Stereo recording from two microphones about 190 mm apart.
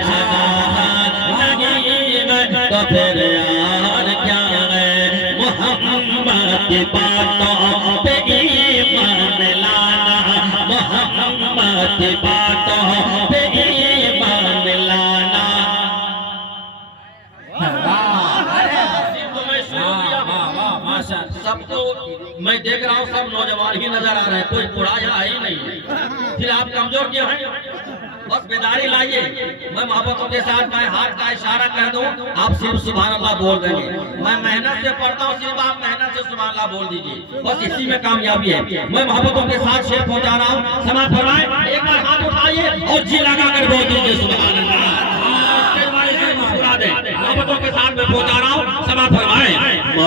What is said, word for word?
तो फिर यार क्या है मोहम्मद की बातों पे ईमान लाना, मोहम्मद की बातों पे ईमान लाना। सबको मैं देख रहा हूँ सब नौजवान ही नजर आ रहे हैं, कोई बुढ़ा यहाँ ही नहीं। फिर आप कमजोर क्यों हैं? बस बेदारी लाइए। मैं मोहब्बतों के साथ मैं हाथ का इशारा कर दूं, आप सिर्फ सुभान अल्लाह बोल देंगे। मैं मेहनत से पढ़ता हूँ, सिर्फ आप मेहनत से सुभान अल्लाह बोल दीजिए, बस इसी में कामयाबी है। मैं मोहब्बतों के साथ शेर पहुंचा रहा हूँ, समाज फरमाए, एक बार हाथ उठाइए और जी लगा कर बोल दीजिए सुभान अल्लाह। मोहब्बतों के साथ मैं पहुंचा रहा हूँ, समाज फरमाए।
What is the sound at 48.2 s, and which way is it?
A man's voice, centre (ahead or behind).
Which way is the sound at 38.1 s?
70° left (ahead or behind).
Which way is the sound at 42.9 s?
70° left (ahead or behind).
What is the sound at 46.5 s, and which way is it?
Chatter, 15° left (ahead or behind).